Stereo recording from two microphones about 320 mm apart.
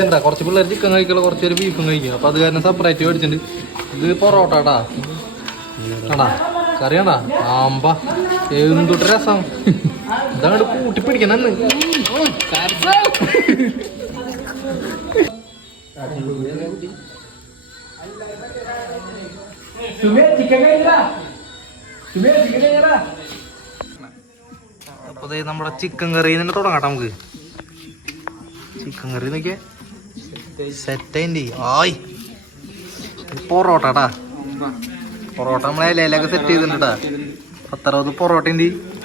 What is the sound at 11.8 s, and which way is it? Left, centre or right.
Speech, centre.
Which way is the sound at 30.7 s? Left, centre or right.
Centre.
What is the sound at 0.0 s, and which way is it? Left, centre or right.
Speech, centre.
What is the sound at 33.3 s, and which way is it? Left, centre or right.
Speech, centre.